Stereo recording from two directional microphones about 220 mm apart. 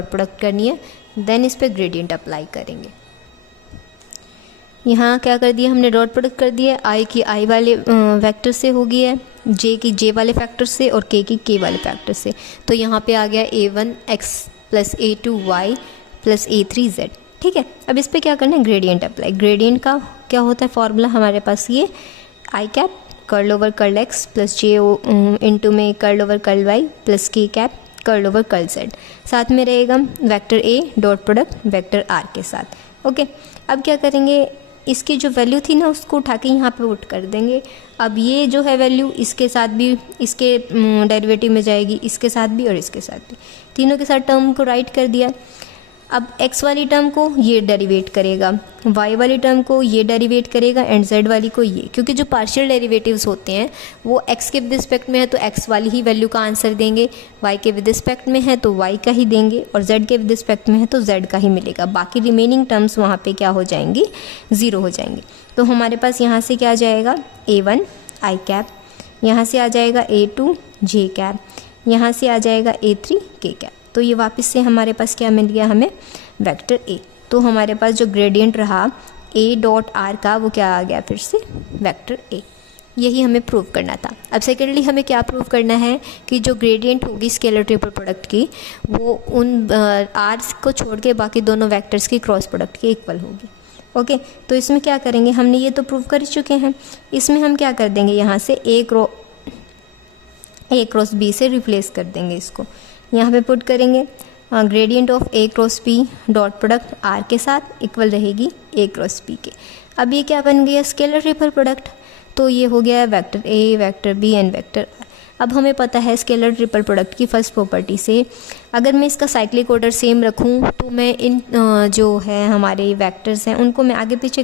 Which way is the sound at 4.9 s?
55° left (ahead or behind).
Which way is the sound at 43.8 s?
55° left (ahead or behind).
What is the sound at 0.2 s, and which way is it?
A woman's voice, 50° left (ahead or behind).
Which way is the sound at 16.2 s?
55° left (ahead or behind).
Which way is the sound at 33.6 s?
55° left (ahead or behind).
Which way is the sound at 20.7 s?
55° left (ahead or behind).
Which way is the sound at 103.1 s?
55° left (ahead or behind).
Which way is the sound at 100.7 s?
55° left (ahead or behind).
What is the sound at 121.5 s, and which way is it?
A woman's voice, 55° left (ahead or behind).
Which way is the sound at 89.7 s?
55° left (ahead or behind).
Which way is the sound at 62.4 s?
55° left (ahead or behind).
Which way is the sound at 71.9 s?
55° left (ahead or behind).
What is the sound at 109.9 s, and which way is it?
A woman's voice, 55° left (ahead or behind).